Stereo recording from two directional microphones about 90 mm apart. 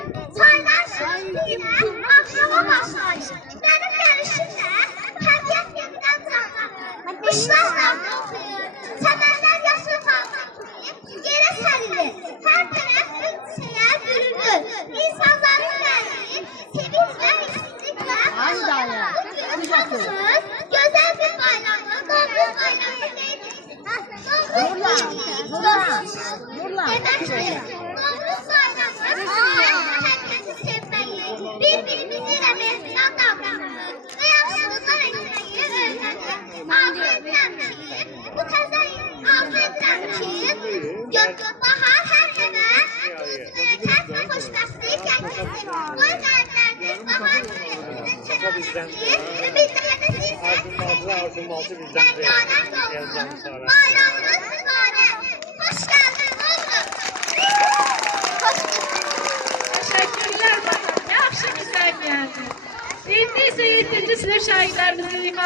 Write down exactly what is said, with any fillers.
Çaylar sürdüylə axşama başlayır. Mənim gəlişimlə təbiət yenidən canlanır. Quşlar damla oxuyur, çəmənlər yaşıl qalxır, yerə sərilir. Hər tərəf ünsiyə bürünür. İnsanların mənli, sevinç və hissizliklə olur. Bugün hamımız gözəl bir bayramda, Novruz bayramı deyirik. Novruz deyirik, deməkdir. Novruz bayramı həqiqəti sevməyi, bir-birimizi ilə mehriban davranır və yaxşılıqlar etməyi öyrənir. Arzu edirəm ki, bu təzə arzu edirəm ki, bahar hər evə bərəkət və xoşbəxtlik gətirsin. Qoy qəlbləriniz bahar günlərinizin çərəvəsi, ümidləriniz isə rəngarəng olsun. Bayramınız mübarək. Xoş gəldin, Novruz. Teşekkürler bana. Yaxşı güzel geldi. yedinci ise yedinci sınıf şahitlerimizin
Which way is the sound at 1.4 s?
30° left (ahead or behind).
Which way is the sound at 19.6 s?
45° left (ahead or behind).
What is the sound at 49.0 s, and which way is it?
Children playing, 30° left (ahead or behind).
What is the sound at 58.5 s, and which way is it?
Run, 20° left (ahead or behind).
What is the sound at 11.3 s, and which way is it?
Children playing, 30° left (ahead or behind).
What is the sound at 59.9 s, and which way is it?
Run, 35° left (ahead or behind).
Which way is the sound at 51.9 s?
30° left (ahead or behind).